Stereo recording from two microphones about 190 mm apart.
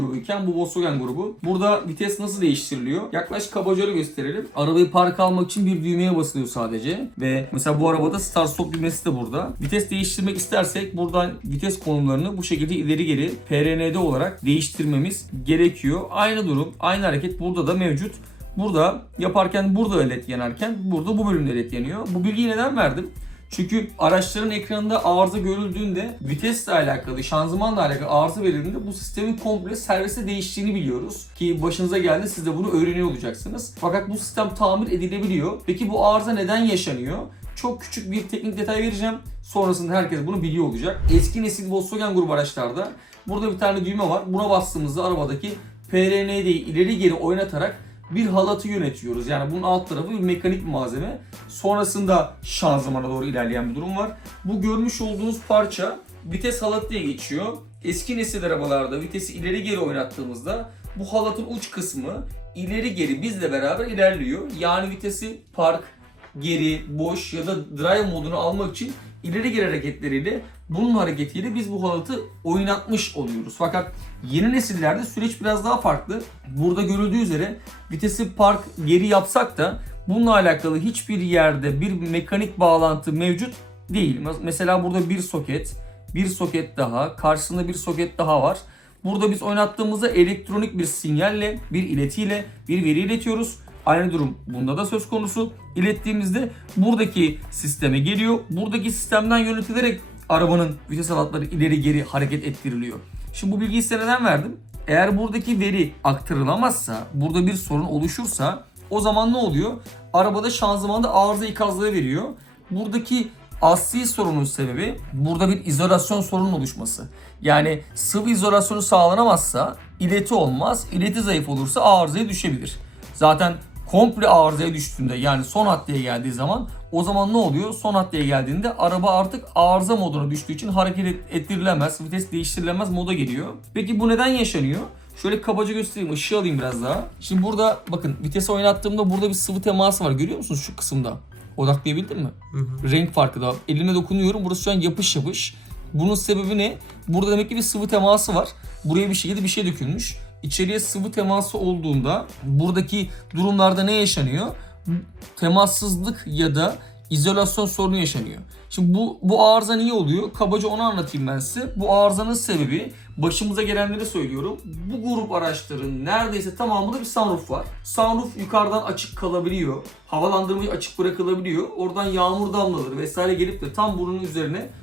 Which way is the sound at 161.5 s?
20° right (ahead or behind).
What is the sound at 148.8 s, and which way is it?
Speech, centre (ahead or behind).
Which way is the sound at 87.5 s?
Centre (ahead or behind).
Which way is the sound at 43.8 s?
Centre (ahead or behind).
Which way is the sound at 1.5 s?
5° right (ahead or behind).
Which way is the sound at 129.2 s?
Centre (ahead or behind).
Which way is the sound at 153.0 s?
20° right (ahead or behind).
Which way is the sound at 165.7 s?
15° right (ahead or behind).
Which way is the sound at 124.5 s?
15° right (ahead or behind).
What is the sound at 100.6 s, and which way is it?
Speech, centre (ahead or behind).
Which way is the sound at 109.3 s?
Centre (ahead or behind).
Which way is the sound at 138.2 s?
30° right (ahead or behind).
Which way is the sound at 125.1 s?
Centre (ahead or behind).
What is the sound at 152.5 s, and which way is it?
Speech, 20° right (ahead or behind).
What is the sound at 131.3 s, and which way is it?
Speech, 5° right (ahead or behind).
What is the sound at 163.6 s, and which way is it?
Speech, 15° right (ahead or behind).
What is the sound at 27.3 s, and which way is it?
Speech, centre (ahead or behind).